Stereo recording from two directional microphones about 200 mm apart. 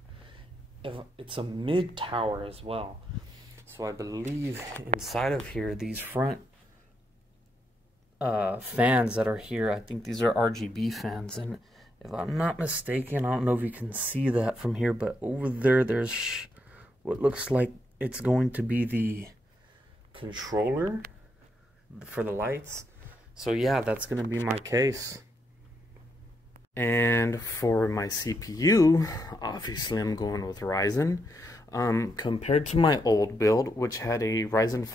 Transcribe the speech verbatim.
If it's a mid tower as well. So I believe inside of here, these front uh, fans that are here, I think these are R G B fans. And if I'm not mistaken, I don't know if you can see that from here, but over there, there's what looks like it's going to be the controller for the lights. So yeah, that's going to be my case. And for my C P U, obviously I'm going with Ryzen. Um, compared to my old build, which had a Ryzen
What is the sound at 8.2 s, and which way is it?
Speech, 5° right (ahead or behind).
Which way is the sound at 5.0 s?
Centre (ahead or behind).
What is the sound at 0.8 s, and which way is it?
Speech, 25° right (ahead or behind).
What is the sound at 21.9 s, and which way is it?
Speech, 10° right (ahead or behind).